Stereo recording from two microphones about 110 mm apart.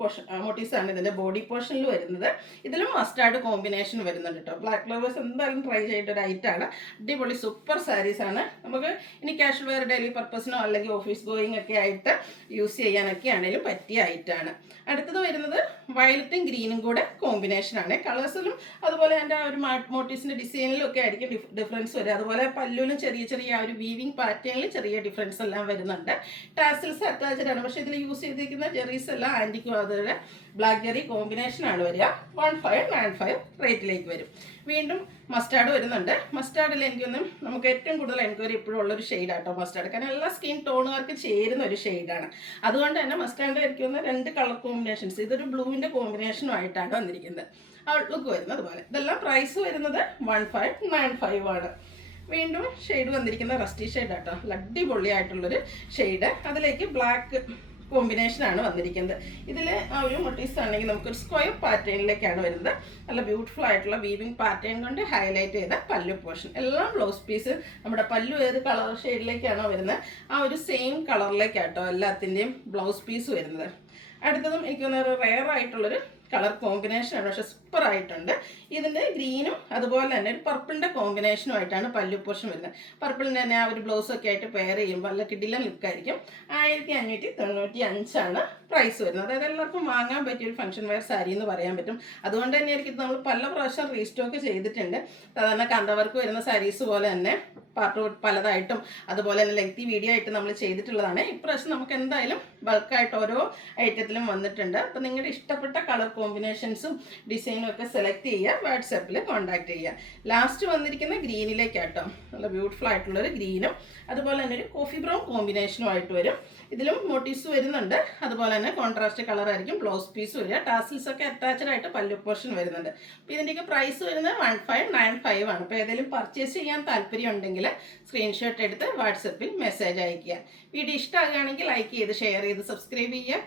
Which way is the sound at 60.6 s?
50° left (ahead or behind).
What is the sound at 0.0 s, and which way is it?
Speech, 45° left (ahead or behind).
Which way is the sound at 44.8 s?
50° left (ahead or behind).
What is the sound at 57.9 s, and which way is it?
A woman's voice, 50° left (ahead or behind).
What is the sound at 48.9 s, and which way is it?
A woman's voice, 55° left (ahead or behind).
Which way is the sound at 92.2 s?
55° left (ahead or behind).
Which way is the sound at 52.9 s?
50° left (ahead or behind).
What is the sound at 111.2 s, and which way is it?
A woman's voice, 50° left (ahead or behind).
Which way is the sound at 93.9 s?
50° left (ahead or behind).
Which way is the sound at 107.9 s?
45° left (ahead or behind).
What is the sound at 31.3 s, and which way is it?
A woman's voice, 50° left (ahead or behind).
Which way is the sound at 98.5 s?
50° left (ahead or behind).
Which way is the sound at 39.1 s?
50° left (ahead or behind).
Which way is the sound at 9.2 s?
55° left (ahead or behind).